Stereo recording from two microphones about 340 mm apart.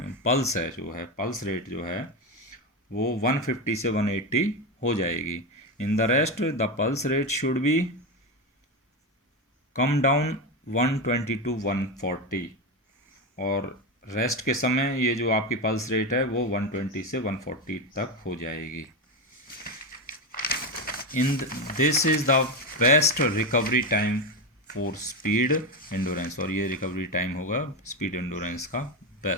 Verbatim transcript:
Pulse है जो है पल्स रेट जो है वो वन फिफ्टी से वन एट्टी हो जाएगी। In the rest the pulse rate should be come down one twenty two one forty, और रेस्ट के समय ये जो आपकी पल्स रेट है वो वन ट्वेंटी से वन फोर्टी तक हो जाएगी। In this is the best recovery time for speed endurance, और ये रिकवरी टाइम होगा स्पीड एंडोरेंस का बेस्ट।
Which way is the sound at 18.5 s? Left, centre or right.
Left.